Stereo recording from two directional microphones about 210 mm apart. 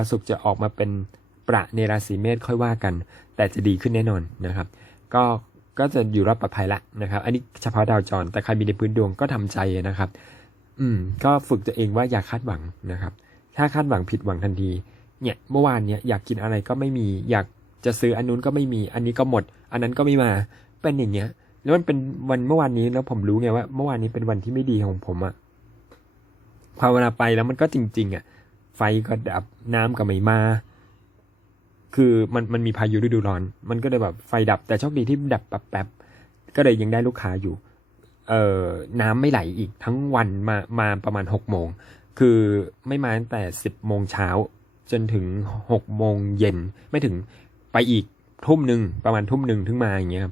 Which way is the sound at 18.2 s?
20° right (ahead or behind).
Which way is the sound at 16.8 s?
5° right (ahead or behind).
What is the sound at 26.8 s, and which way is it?
A man's voice, 10° right (ahead or behind).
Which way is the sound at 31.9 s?
15° right (ahead or behind).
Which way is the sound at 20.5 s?
5° right (ahead or behind).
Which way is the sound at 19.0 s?
Centre (ahead or behind).